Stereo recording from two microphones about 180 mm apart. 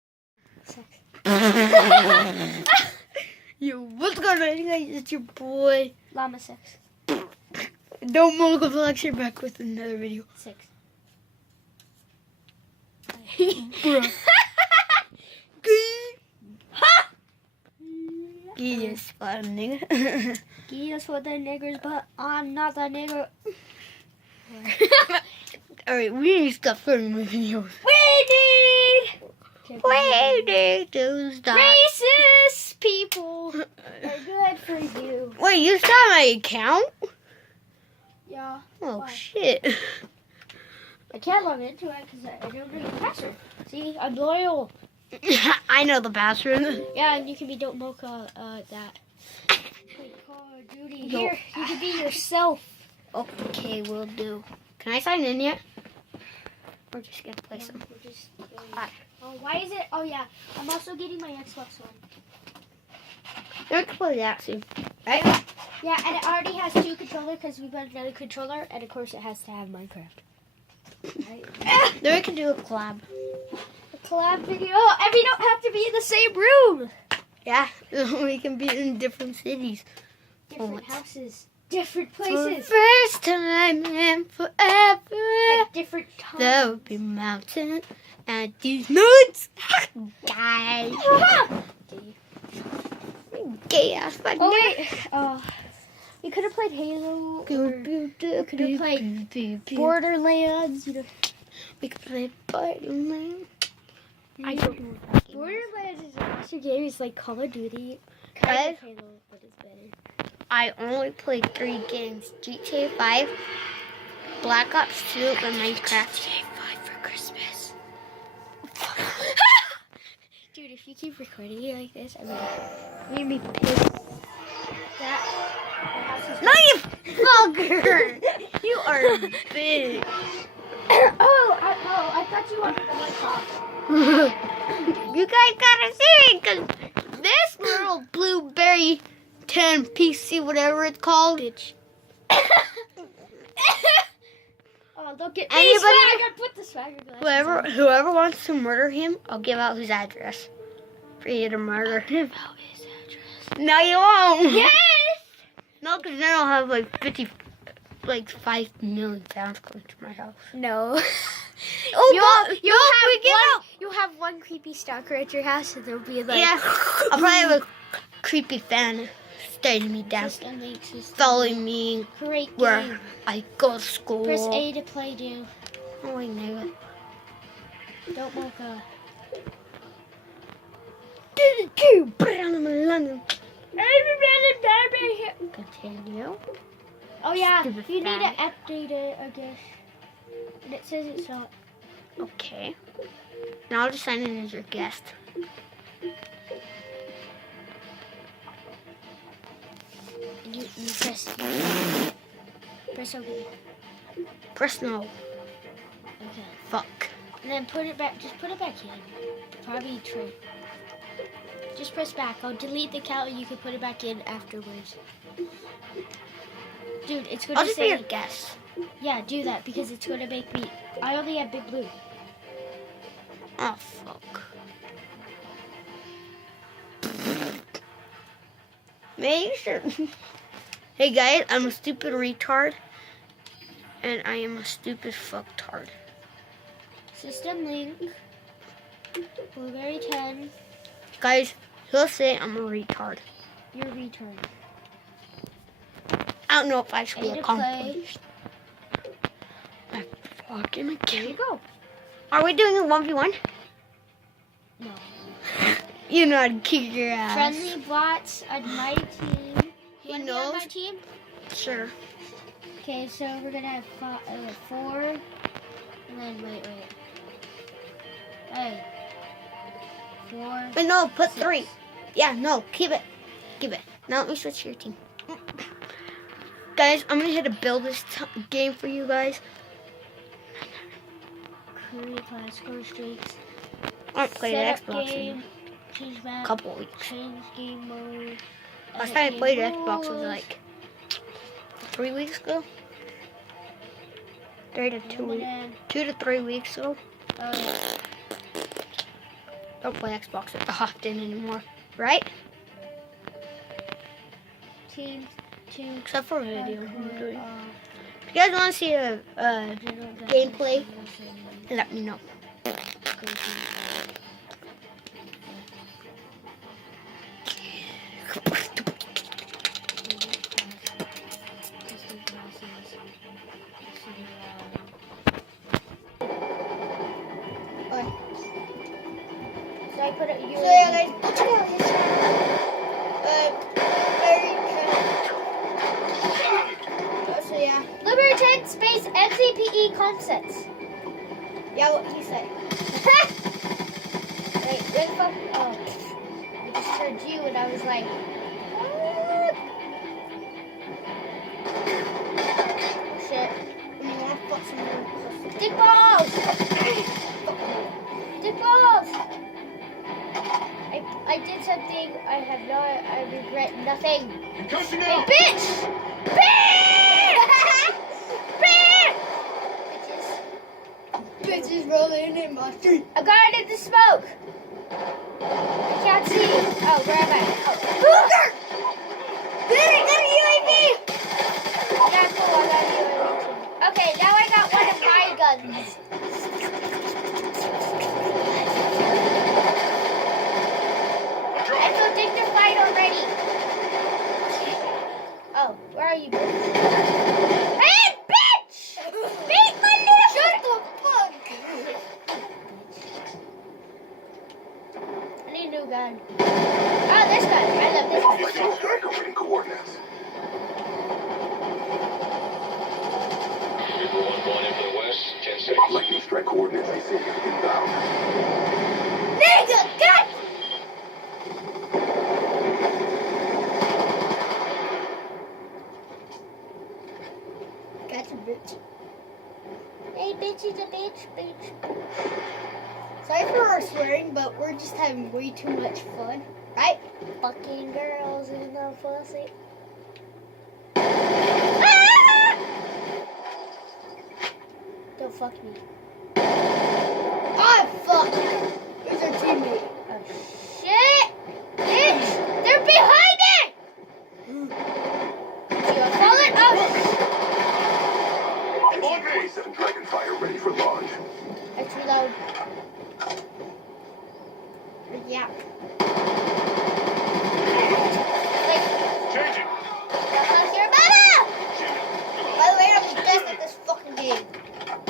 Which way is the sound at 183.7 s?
40° left (ahead or behind).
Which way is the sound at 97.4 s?
15° right (ahead or behind).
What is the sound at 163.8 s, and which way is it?
A woman's voice, 20° left (ahead or behind).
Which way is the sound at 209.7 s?
30° left (ahead or behind).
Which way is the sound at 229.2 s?
5° left (ahead or behind).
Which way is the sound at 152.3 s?
25° left (ahead or behind).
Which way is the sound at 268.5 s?
25° left (ahead or behind).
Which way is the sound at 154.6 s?
40° left (ahead or behind).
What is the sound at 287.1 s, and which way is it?
Music, 35° left (ahead or behind).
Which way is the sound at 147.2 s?
5° right (ahead or behind).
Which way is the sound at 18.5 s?
5° left (ahead or behind).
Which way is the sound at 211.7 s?
25° left (ahead or behind).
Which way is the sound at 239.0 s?
30° left (ahead or behind).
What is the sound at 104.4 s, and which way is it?
Speech, 40° left (ahead or behind).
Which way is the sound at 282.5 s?
35° left (ahead or behind).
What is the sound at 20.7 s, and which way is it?
A woman's voice, 30° left (ahead or behind).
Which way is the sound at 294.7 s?
10° left (ahead or behind).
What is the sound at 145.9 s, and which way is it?
A child's voice, 30° left (ahead or behind).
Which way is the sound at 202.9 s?
30° left (ahead or behind).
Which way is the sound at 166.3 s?
5° right (ahead or behind).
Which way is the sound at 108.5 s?
Centre (ahead or behind).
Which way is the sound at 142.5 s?
30° left (ahead or behind).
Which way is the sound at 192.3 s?
Centre (ahead or behind).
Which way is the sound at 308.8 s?
5° left (ahead or behind).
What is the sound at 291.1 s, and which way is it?
Music, centre (ahead or behind).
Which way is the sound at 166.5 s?
15° left (ahead or behind).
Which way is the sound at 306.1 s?
5° right (ahead or behind).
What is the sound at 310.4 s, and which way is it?
A woman's voice, 40° right (ahead or behind).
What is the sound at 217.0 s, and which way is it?
A woman's voice, 35° left (ahead or behind).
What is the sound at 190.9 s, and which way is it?
A woman's voice, 40° left (ahead or behind).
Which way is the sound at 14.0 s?
25° left (ahead or behind).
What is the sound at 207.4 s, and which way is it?
Speech, 30° left (ahead or behind).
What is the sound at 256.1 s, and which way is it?
A woman's voice, centre (ahead or behind).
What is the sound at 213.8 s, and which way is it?
A woman's voice, 35° left (ahead or behind).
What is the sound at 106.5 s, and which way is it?
Speech, 20° left (ahead or behind).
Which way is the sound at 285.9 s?
35° left (ahead or behind).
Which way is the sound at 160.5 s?
20° left (ahead or behind).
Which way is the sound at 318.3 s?
10° right (ahead or behind).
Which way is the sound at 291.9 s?
Centre (ahead or behind).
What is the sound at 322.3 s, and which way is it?
Music, 10° right (ahead or behind).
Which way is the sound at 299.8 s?
5° left (ahead or behind).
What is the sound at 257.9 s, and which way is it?
Speech, 30° left (ahead or behind).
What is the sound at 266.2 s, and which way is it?
A woman's voice, 25° left (ahead or behind).